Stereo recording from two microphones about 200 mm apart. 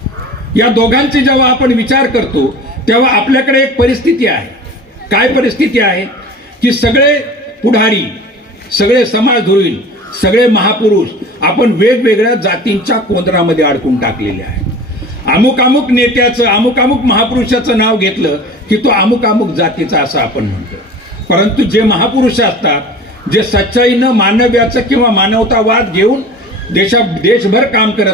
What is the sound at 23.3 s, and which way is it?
A man's voice, 50° left (ahead or behind).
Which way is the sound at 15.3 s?
50° left (ahead or behind).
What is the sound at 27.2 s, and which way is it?
A man's voice, 50° left (ahead or behind).